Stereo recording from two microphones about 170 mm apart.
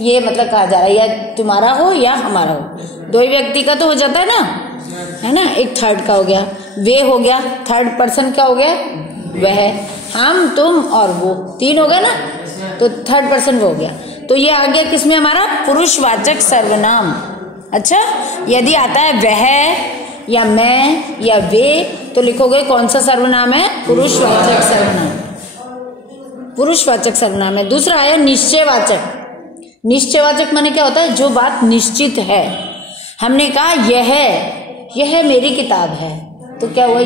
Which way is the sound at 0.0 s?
35° left (ahead or behind).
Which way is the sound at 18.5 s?
40° left (ahead or behind).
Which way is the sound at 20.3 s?
35° left (ahead or behind).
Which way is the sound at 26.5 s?
35° left (ahead or behind).